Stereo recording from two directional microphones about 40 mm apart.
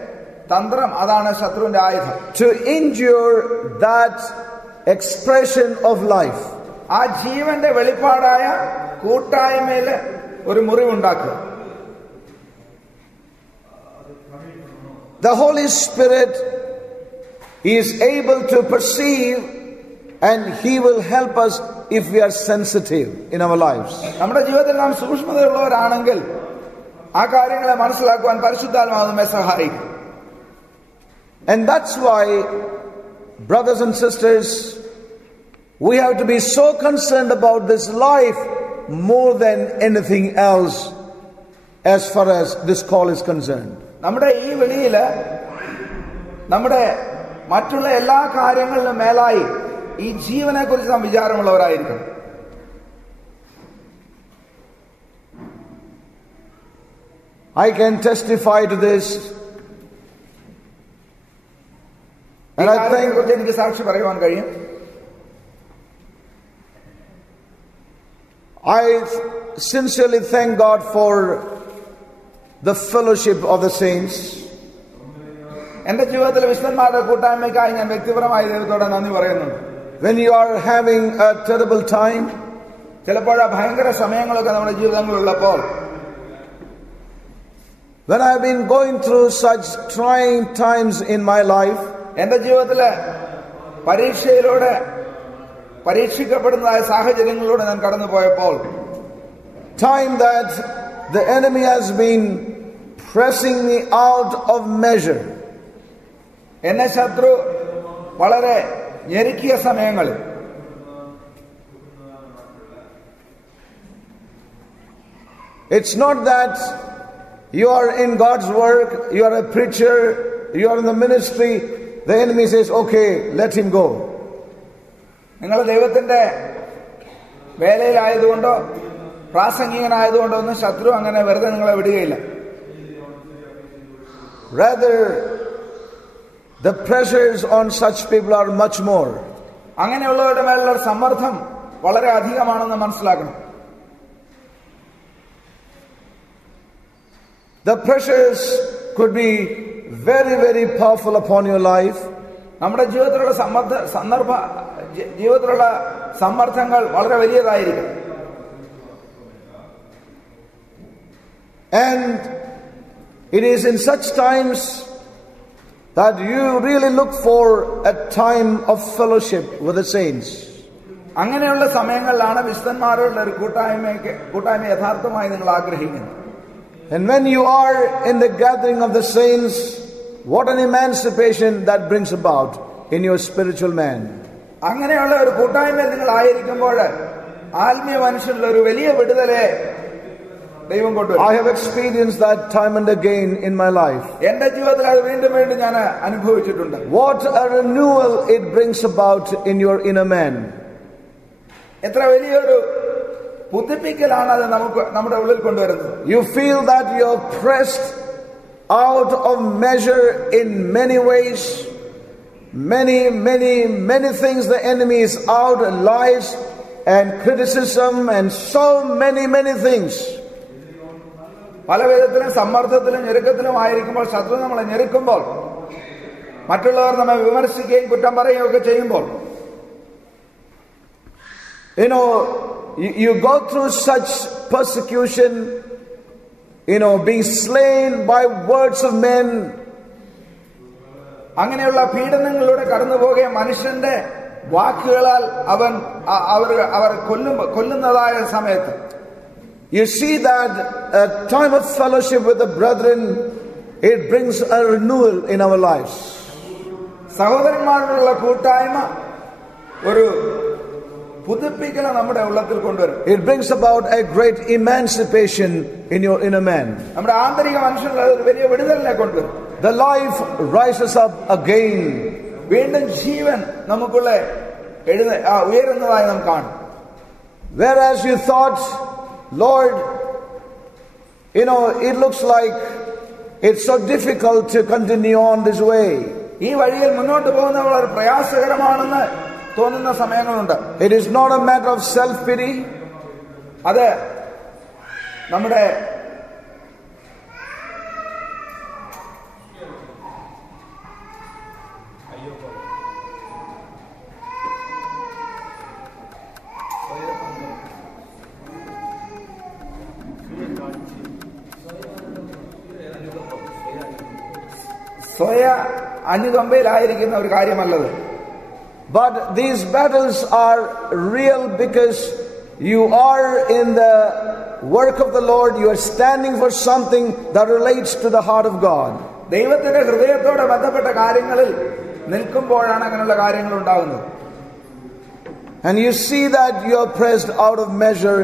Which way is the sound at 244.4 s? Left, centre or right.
Right.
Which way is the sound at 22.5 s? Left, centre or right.
Centre.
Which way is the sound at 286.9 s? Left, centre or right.
Right.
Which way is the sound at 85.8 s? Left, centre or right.
Centre.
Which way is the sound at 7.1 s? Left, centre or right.
Right.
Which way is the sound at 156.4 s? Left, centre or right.
Right.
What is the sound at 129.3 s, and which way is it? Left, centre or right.
A man's voice, right.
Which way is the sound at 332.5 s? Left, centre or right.
Right.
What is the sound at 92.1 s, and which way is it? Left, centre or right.
A man's voice, right.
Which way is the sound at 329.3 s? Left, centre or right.
Right.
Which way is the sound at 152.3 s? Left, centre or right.
Right.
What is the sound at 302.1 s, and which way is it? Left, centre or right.
Chicken, centre.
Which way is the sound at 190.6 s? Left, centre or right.
Right.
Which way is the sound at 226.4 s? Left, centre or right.
Right.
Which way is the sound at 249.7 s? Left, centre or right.
Centre.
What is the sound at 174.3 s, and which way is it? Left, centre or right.
A man's voice, right.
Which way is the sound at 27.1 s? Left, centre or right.
Right.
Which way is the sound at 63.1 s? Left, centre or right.
Right.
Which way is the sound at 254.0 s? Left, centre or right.
Centre.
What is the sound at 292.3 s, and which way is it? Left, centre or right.
A man's voice, left.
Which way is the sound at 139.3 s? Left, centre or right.
Right.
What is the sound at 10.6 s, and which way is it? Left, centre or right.
A man's voice, right.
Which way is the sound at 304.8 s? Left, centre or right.
Centre.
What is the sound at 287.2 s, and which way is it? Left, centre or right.
A man's voice, right.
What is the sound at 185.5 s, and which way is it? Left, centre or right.
A man's voice, right.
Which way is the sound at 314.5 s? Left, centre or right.
Right.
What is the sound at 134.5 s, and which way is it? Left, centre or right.
A man's voice, centre.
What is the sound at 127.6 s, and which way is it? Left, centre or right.
A man's voice, right.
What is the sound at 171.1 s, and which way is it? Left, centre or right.
A man's voice, right.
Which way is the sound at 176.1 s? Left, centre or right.
Centre.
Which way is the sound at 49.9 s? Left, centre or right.
Right.